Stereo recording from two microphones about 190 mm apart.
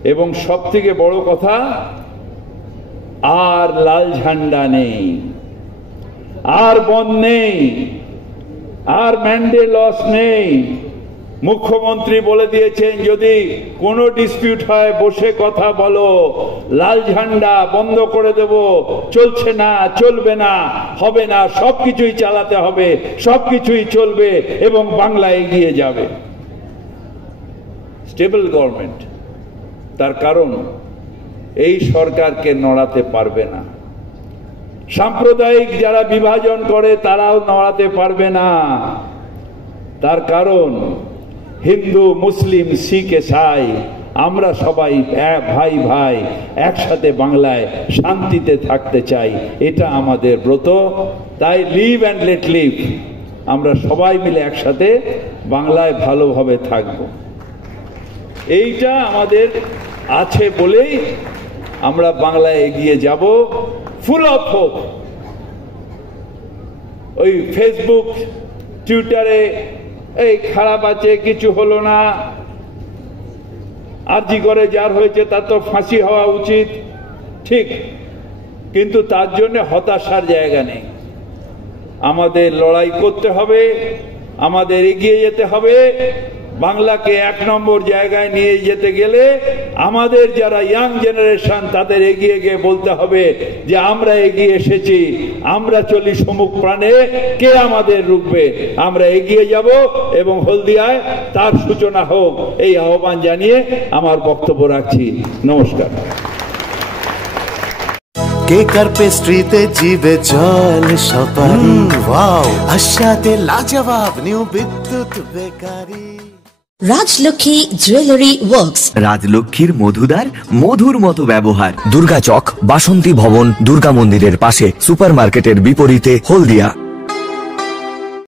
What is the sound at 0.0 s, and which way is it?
A man's voice, 40° left (ahead or behind).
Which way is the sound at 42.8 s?
45° left (ahead or behind).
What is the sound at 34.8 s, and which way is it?
A man's voice, 40° left (ahead or behind).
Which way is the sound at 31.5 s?
40° left (ahead or behind).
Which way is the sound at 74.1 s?
40° left (ahead or behind).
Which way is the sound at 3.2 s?
40° left (ahead or behind).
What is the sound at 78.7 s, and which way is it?
A man's voice, 40° left (ahead or behind).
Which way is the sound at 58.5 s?
45° left (ahead or behind).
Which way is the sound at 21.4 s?
40° left (ahead or behind).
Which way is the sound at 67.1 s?
45° left (ahead or behind).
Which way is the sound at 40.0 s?
40° left (ahead or behind).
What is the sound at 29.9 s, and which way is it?
A man's voice, 40° left (ahead or behind).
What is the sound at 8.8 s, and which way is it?
A man's voice, 40° left (ahead or behind).